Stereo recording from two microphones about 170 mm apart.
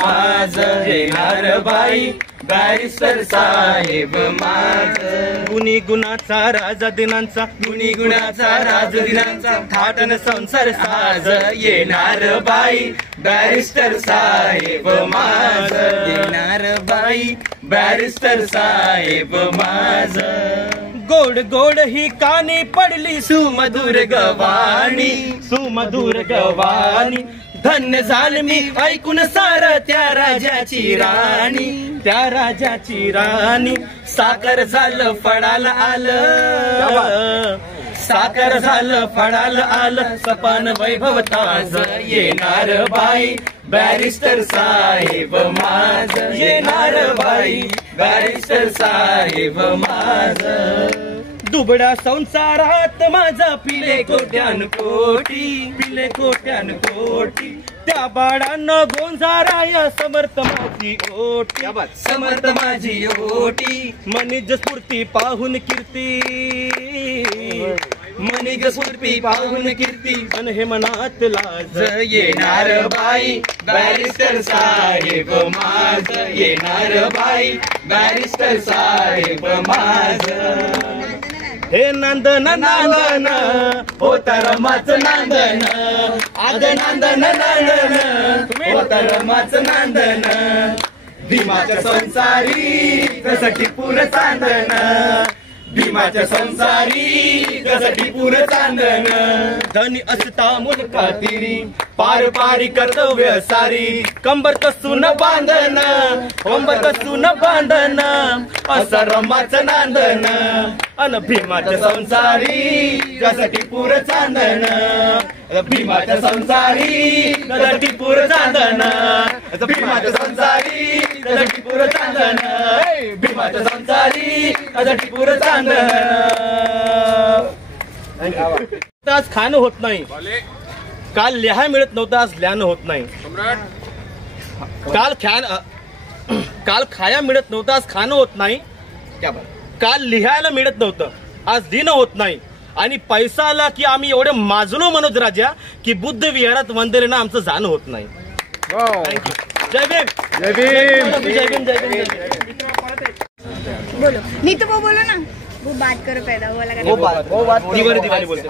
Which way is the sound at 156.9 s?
15° right (ahead or behind).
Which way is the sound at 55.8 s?
75° left (ahead or behind).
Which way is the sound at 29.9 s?
65° right (ahead or behind).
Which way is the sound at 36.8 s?
10° right (ahead or behind).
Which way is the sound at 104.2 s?
5° right (ahead or behind).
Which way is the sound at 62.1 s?
70° right (ahead or behind).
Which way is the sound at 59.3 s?
15° right (ahead or behind).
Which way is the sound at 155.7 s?
60° left (ahead or behind).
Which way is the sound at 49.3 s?
90° right.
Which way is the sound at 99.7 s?
90° right.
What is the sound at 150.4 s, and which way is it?
A man's voice, 5° right (ahead or behind).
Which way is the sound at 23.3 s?
90° right.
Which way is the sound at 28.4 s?
70° right (ahead or behind).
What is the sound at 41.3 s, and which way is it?
Chant, 50° right (ahead or behind).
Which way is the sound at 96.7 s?
30° right (ahead or behind).